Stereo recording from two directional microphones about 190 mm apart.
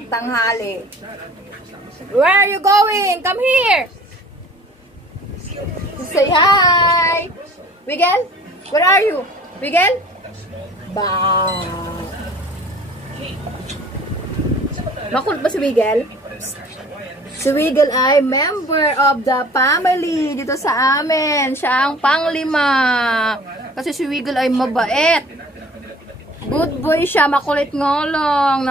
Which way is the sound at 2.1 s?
10° right (ahead or behind).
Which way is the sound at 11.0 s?
20° left (ahead or behind).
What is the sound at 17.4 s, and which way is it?
A woman's voice, 15° left (ahead or behind).